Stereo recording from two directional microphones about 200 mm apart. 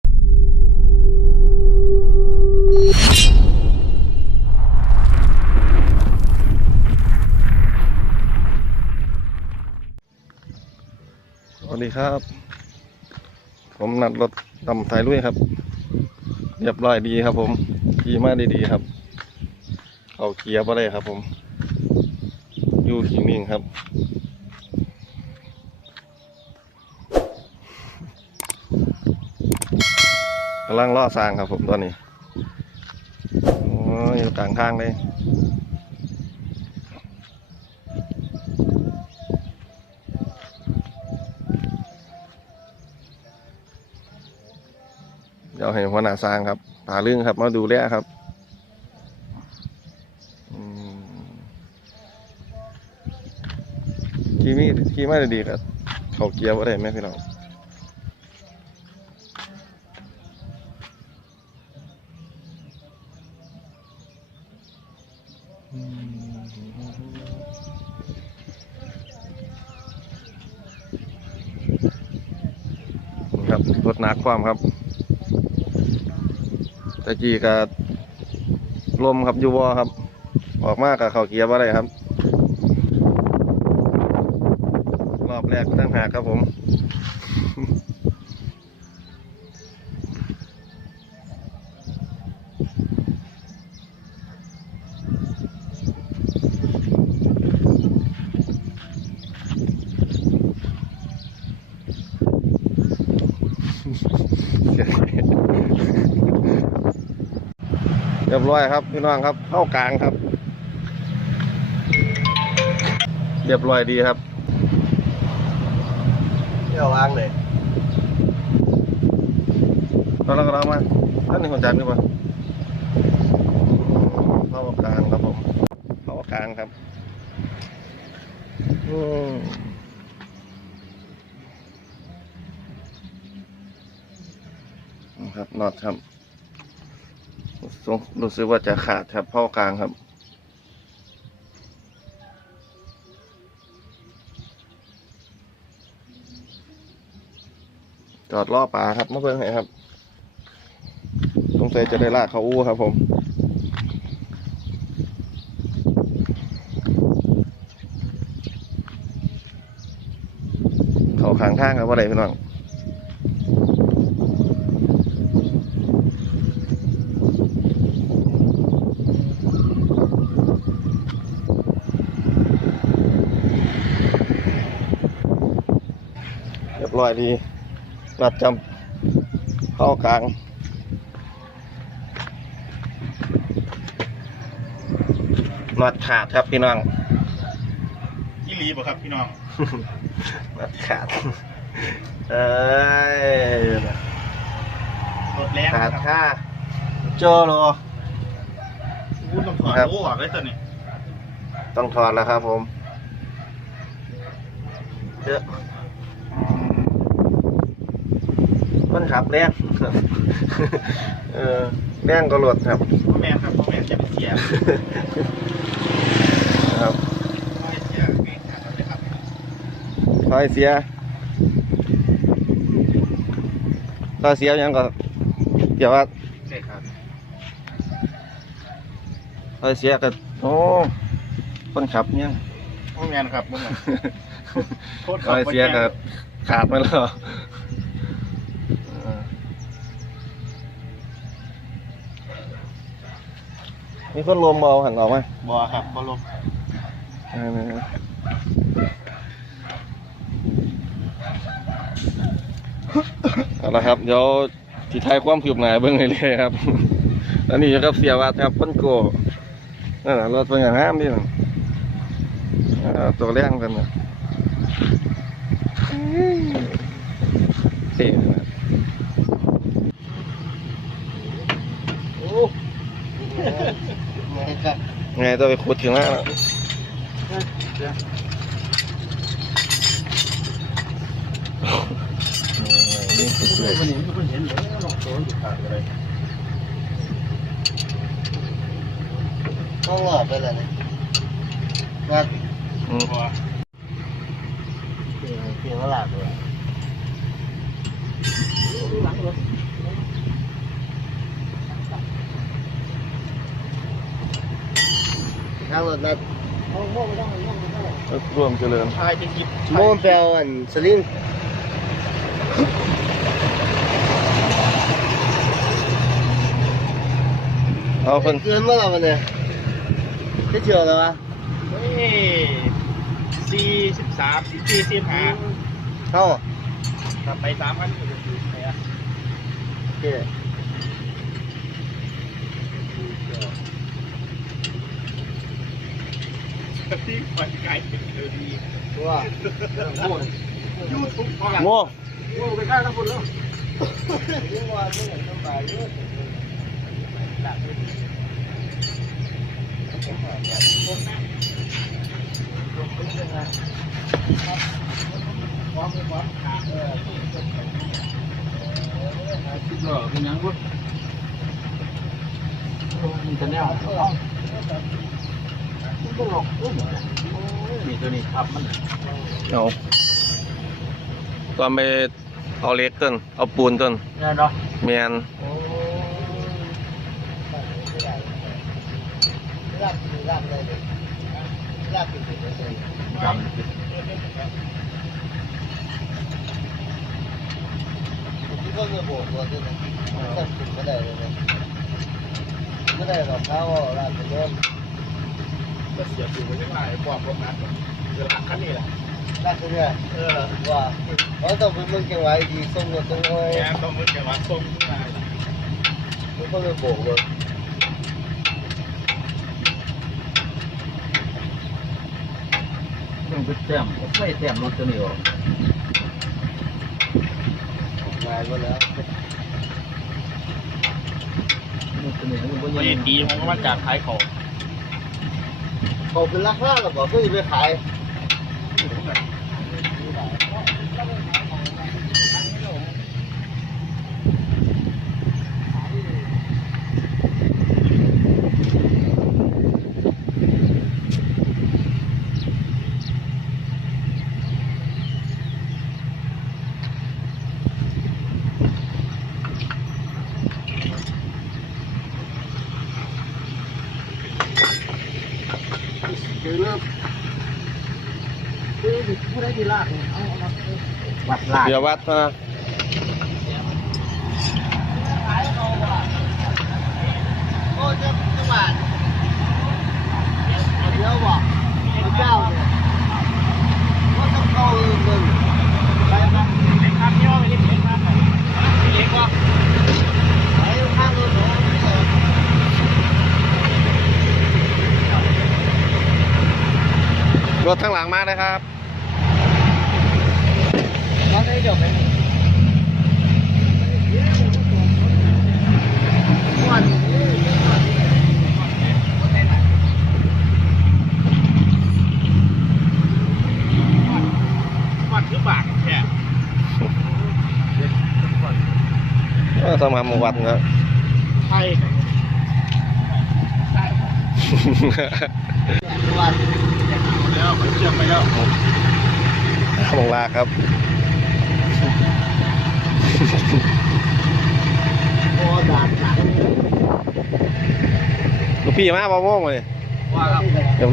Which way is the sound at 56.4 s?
15° left (ahead or behind).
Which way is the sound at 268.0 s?
10° left (ahead or behind).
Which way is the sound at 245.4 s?
30° right (ahead or behind).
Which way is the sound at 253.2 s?
5° right (ahead or behind).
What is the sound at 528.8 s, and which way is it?
Speech, centre (ahead or behind).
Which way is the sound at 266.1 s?
Centre (ahead or behind).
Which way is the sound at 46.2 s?
15° left (ahead or behind).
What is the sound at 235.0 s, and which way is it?
Speech, 20° right (ahead or behind).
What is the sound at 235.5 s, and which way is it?
Speech, centre (ahead or behind).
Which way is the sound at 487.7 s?
Centre (ahead or behind).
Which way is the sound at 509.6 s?
Centre (ahead or behind).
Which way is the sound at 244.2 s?
15° right (ahead or behind).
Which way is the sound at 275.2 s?
Centre (ahead or behind).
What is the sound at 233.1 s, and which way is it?
Speech, 20° right (ahead or behind).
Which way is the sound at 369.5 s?
45° right (ahead or behind).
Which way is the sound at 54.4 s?
15° left (ahead or behind).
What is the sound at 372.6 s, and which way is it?
Speech, 5° right (ahead or behind).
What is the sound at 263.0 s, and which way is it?
Speech, centre (ahead or behind).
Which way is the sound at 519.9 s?
5° left (ahead or behind).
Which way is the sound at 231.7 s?
Centre (ahead or behind).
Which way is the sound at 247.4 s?
15° right (ahead or behind).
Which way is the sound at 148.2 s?
15° left (ahead or behind).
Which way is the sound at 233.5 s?
Centre (ahead or behind).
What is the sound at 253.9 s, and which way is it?
Speech, 5° right (ahead or behind).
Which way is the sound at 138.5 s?
15° left (ahead or behind).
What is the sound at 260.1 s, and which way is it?
Speech, 10° right (ahead or behind).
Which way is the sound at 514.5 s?
Centre (ahead or behind).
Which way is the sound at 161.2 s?
10° left (ahead or behind).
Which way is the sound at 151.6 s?
20° left (ahead or behind).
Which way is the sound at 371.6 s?
25° right (ahead or behind).